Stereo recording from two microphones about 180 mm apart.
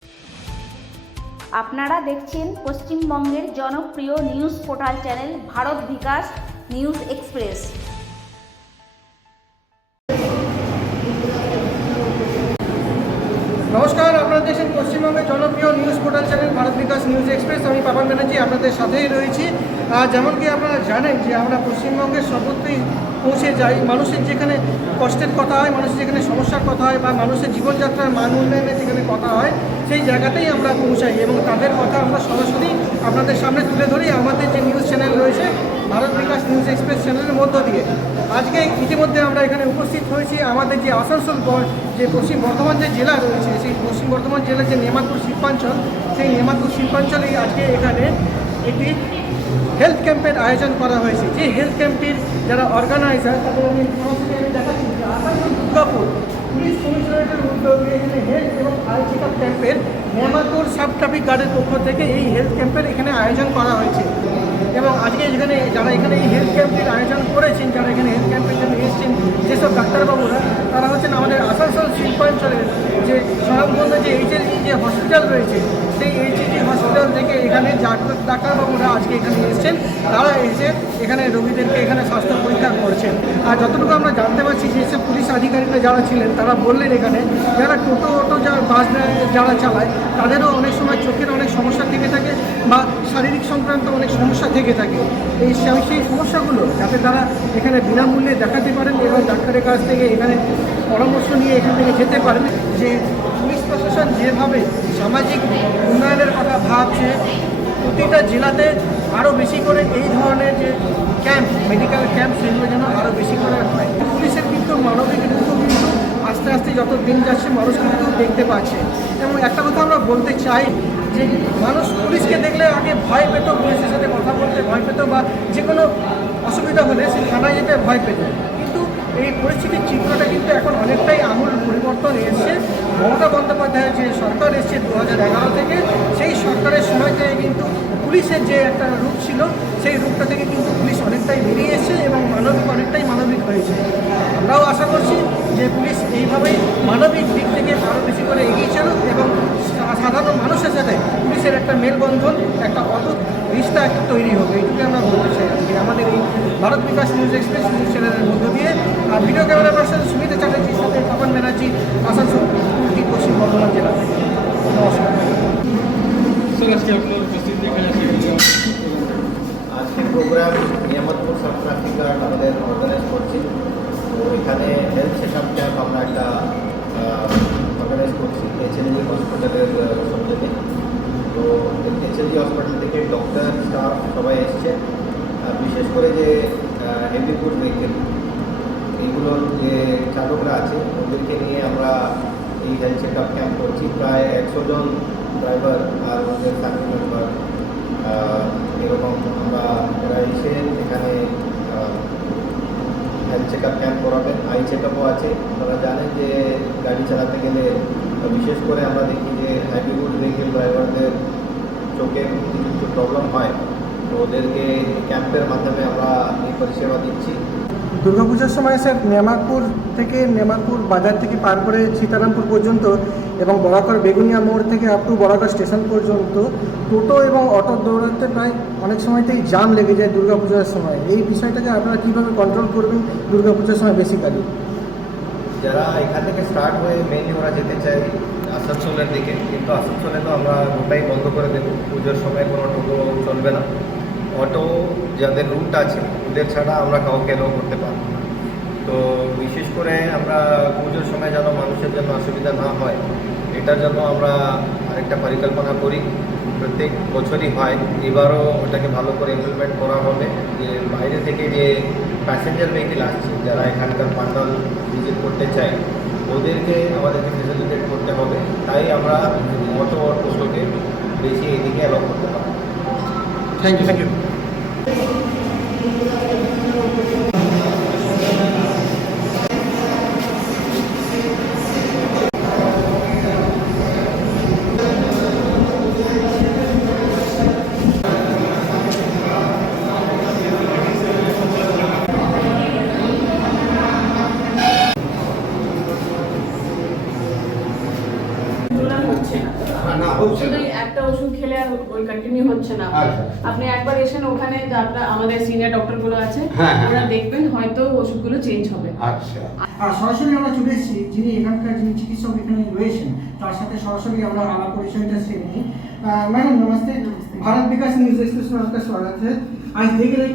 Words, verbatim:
আপনারা দেখছেন পশ্চিমবঙ্গের জনপ্রিয় নিউজ পোর্টাল চ্যানেল ভারত বিকাশ নিউজ এক্সপ্রেস। নমস্কার, আপনারা দেখছেন পশ্চিমবঙ্গের জনপ্রিয় নিউজ পোর্টাল চ্যানেল ভারত বিকাশ নিউজ এক্সপ্রেস। আমি পাপান ব্যানার্জি আপনাদের সাথেই রয়েছি। যেমন কি আপনারা জানেন যে আমরা পশ্চিমবঙ্গের সর্বত্রই পৌঁছে যাই, মানুষের যেখানে কষ্টের কথা হয়, মানুষের যেখানে সমস্যার কথা হয় বা মানুষের জীবনযাত্রার মান উন্নয়নের যেখানে কথা হয়, সেই জায়গাতেই আমরা পৌঁছাই এবং তাদের কথা আমরা সরাসরি আপনাদের সামনে তুলে ধরি আমাদের যে নিউজ চ্যানেল রয়েছে ভারত বিকাশ নিউজ এক্সপ্রেস চ্যানেলের মধ্য দিয়ে। আজকে ইতিমধ্যে আমরা এখানে উপস্থিত হয়েছি আমাদের যে আসানসোল যে পশ্চিম বর্ধমান যে জেলা রয়েছে, সেই পশ্চিম বর্ধমান জেলার যে নেমাতুর শিল্পাঞ্চল, সেই নেমাতুর শিল্পাঞ্চলেই আজকে এখানে একটি হেলথ ক্যাম্পের আয়োজন করা হয়েছে। যে হেলথ ক্যাম্পটির যারা অর্গানাইজার তাদের আমি দেখাচ্ছি যে আসানসোল দুর্গাপুর পুলিশ কমিশনারেটের উদ্যোগে এখানে হেলথ এবং আই চেক আপ ক্যাম্পের নেমাতুর সাব ট্রাফিক গার্ডের পক্ষ থেকে এই হেলথ ক্যাম্পের এখানে আয়োজন করা হয়েছে। এবং আজকে যেখানে যারা এখানে এই হেলথ ক্যাম্পের আয়োজন করেছেন, যারা এখানে হেলথ ক্যাম্পের জন্য এসেছেন যেসব ডাক্তারবাবুরা, তারা হচ্ছেন আমাদের আসানসোল শিল্পাঞ্চলের যে স্বনামধন্য যে এইচএলজি যে হসপিটাল রয়েছে, সেই এইচএলজি হসপিটাল থেকে এখানে ডাক্তারবাবুরা আজকে এখানে এসেছেন। তারা এসে এখানে রোগীদেরকে এখানে স্বাস্থ্য পরীক্ষা করেছেন। আর যতটুকু আমরা জানতে পারছি যে সব পুলিশ আধিকারিকরা যারা ছিলেন তারা বললেন এখানে যারা টোটো অটো যারা বাস যারা চালায় তাদেরও অনেক সময় চোখের অনেক সমস্যা থেকে থাকে বা শারীরিক সংক্রান্ত অনেক সমস্যা থেকে থাকে। এই সেই সমস্যাগুলো যাতে তারা এখানে বিনামূল্যে দেখাতে পারেন এবং ডাক্তারের কাছ থেকে এখানে পরামর্শ নিয়ে এখান থেকে যেতে পারেন। যে পুলিশ প্রশাসন যেভাবে সামাজিক উন্নয়নের কথা ভাবছে, প্রতিটা জেলাতে আরও বেশি করে এই ধরনের যে ক্যাম্প, মেডিকেল ক্যাম্প, সেগুলো যেন আরও বেশি করে হয়। পুলিশের কিন্তু মানবিক রূপ কিন্তু আস্তে আস্তে যত দিন যাচ্ছে মানুষ কিন্তু দেখতে পাচ্ছে। এবং একটা কথা আমরা বলতে চাই যে মানুষ পুলিশকে দেখলে আগে ভয় পেত, পুলিশের সাথে কথা বলতে ভয় পেত বা যে কোনো অসুবিধা হলে সে থানায় যেতে ভয় পেত। কিন্তু এই পরিস্থিতির চিত্রটা কিন্তু এখন অনেকটাই আমূল পরিবর্তন এসেছে। মমতা বন্দ্যোপাধ্যায়ের যে সরকার এসেছে দু হাজার এগারো থেকে, সেই সরকারের সময় থেকে কিন্তু পুলিশের যে একটা রূপ ছিল সেই রূপটা থেকে কিন্তু পুলিশ অনেকটাই বেরিয়ে এসেছে এবং মানবিক অনেকটাই মানবিক হয়েছে। আমরাও আশা করছি যে পুলিশ এইভাবেই মানবিক দিক থেকে আরও বেশি করে এগিয়ে চলুক এবং সাধারণ মানুষের সাথে পুলিশের একটা মেলবন্ধন, একটা অটুট রিশতা একটা তৈরি হবে। এইটুকু আমরা বলতে চাই আজকে আমাদের এই ভারত বিকাশ নিউজ এক্সপ্রেস নিউজ চ্যানেলের মধ্য দিয়ে। আর ভিডিও ক্যামেরা পার্সন সুমিতা চ্যাটার্জির সাথে পাপান ব্যানার্জি, আসানসোল পশ্চিম বর্ধমান জেলা থেকে। নমস্কার। আজকে programme Niamatpur sub traffic guard আমাদের অর্গানাইজ করছি। তো এখানে হেলথ চেক আপ ক্যাম্প আমরা একটা অর্গানাইজ করছি এইচএলজি হসপিটালের সৌজন্যে। তো এইচএলজি হসপিটাল থেকে ডক্টর স্টাফ সবাই এসছে। আর বিশেষ করে যে হেভি গুড ভেহিকেল এইগুলোর যে চালকরা আছে ওদেরকে নিয়ে আমরা এই হেলথ চেক আপ ক্যাম্প করছি। প্রায় একশো জন ড্রাইভার আর ওদের ফ্যামিলি মেম্বার এরকম আমরা এরা এসে এখানে হেলথ চেক আপ ক্যাম্প করাবেন। আই চেক আপও আছে। আপনারা জানেন যে গাড়ি চালাতে গেলে বিশেষ করে আমরা দেখি যে হেভি গুড ভেহিকেল ড্রাইভারদের চোখে কিছু কিছু প্রবলেম হয়। তো ওদেরকে ক্যাম্পের মাধ্যমে আমরা এই পরিষেবা দিচ্ছি। দুর্গাপূজার সময় স্যার নিয়ামতপুর থেকে নিয়ামতপুর বাজার থেকে পার করে সীতারামপুর পর্যন্ত এবং বরাকর বেগুনিয়া মোড় থেকে আপ টু বরাকর স্টেশন পর্যন্ত টোটো এবং অটো দৌড়াতে প্রায় অনেক সময়তেই জাম লেগে যায় দুর্গাপূজার সময়। এই বিষয়টাকে আপনারা কীভাবে কন্ট্রোল করবেন দুর্গাপূজার সময় বেসিক্যালি? যারা এখান থেকে স্টার্ট হয়ে মেনলি ওরা যেতে চাই আসানসোলের দিকে, কিন্তু আসানসোলে তো আমরা গোটাই বন্ধ করে দেবো। পুজোর সময় কোনো টোটো চলবে না। অটো যাদের রুট আছে ওদের ছাড়া আমরা কাউকে এলাও করতে পারবো না। তো বিশেষ করে আমরা পুজোর সময় যেন মানুষের জন্য অসুবিধা না হয় এটার জন্য আমরা আরেকটা পরিকল্পনা করি। প্রত্যেক বছরই হয়, এবারও ওটাকে ভালো করে ইমপ্লিমেন্ট করা হবে যে বাইরে থেকে যে প্যাসেঞ্জার ভেহিকেল আসছে যারা এখানকার পান্ডাল ভিজিট করতে চায় ওদেরকে আমাদেরকে ফেসিলিটেট করতে হবে। তাই আমরা অটো আর টোটোকে বেশি এদিকে অ্যালাউ করতে পারি। থ্যাংক ইউ থ্যাংক ইউ একটা ওষুধ খেলে আর ওই কন্টিনিউ হচ্ছে না। আপনি একবার এসেন ওখানে আপনার আমাদের সিনিয়র ডক্টর গুলো আছে ওরা দেখবেন, হয়তো ওষুধগুলো চেঞ্জ হবে। আচ্ছা, আর সরাসরি আমরা চলে এসেছি যিনি এখানকার যিনি চিকিৎসক এখানে রয়েছেন তার সাথে সরাসরি আমরা আলাপ পরিচয়টা সেরে নিই। मैडम नमस्ते, भारत विकास न्यूज एक्सप्रेस में आपका स्वागत है। आज देख रहे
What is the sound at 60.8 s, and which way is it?
Speech, 5° right (ahead or behind).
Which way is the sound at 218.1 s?
20° left (ahead or behind).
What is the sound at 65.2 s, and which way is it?
Speech, centre (ahead or behind).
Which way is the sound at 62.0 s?
10° left (ahead or behind).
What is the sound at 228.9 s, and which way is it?
A man's voice, 20° left (ahead or behind).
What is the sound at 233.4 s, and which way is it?
A woman's voice, 20° left (ahead or behind).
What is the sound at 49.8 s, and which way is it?
Speech, 5° right (ahead or behind).